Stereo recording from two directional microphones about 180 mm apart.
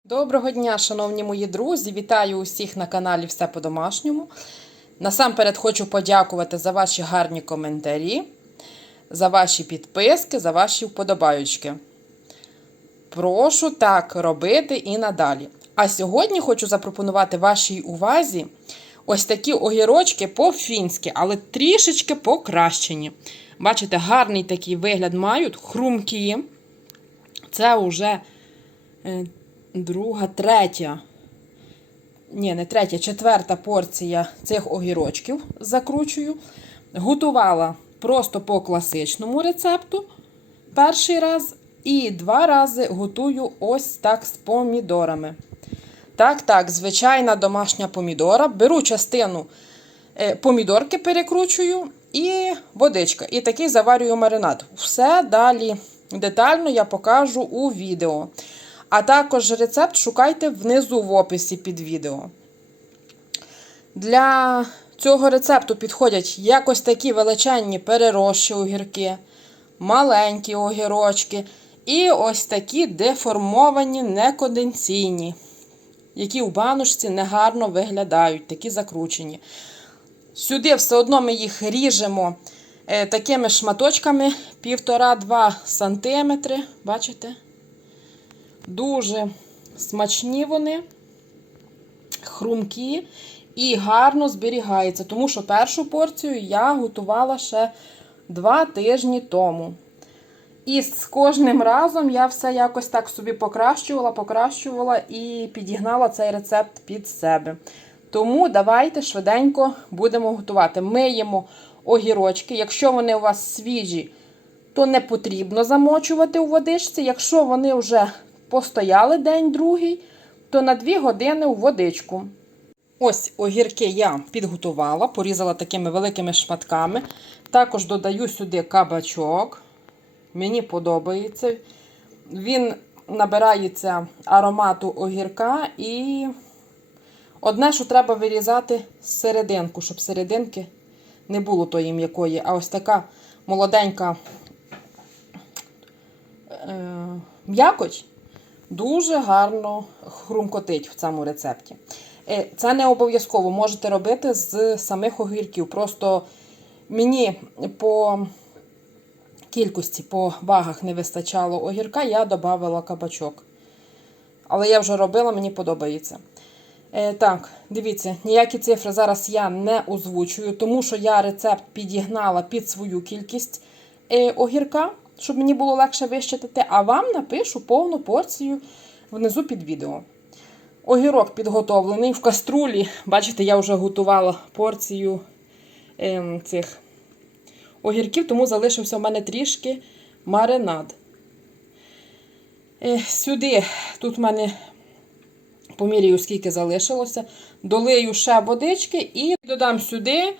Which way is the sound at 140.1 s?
Centre (ahead or behind).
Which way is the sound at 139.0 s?
25° right (ahead or behind).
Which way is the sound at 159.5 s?
Centre (ahead or behind).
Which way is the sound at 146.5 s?
Centre (ahead or behind).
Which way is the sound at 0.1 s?
Centre (ahead or behind).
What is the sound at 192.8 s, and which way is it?
Speech, centre (ahead or behind).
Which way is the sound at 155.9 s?
Centre (ahead or behind).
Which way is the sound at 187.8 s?
Centre (ahead or behind).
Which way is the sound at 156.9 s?
Centre (ahead or behind).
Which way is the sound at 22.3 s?
Centre (ahead or behind).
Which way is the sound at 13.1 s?
Centre (ahead or behind).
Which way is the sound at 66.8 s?
Centre (ahead or behind).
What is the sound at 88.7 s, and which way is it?
Speech, 5° right (ahead or behind).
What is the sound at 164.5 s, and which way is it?
A woman's voice, centre (ahead or behind).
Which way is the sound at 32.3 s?
5° left (ahead or behind).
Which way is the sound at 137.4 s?
Centre (ahead or behind).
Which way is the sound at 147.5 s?
5° right (ahead or behind).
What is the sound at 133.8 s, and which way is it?
Speech, 5° left (ahead or behind).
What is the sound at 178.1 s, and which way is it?
Speech, centre (ahead or behind).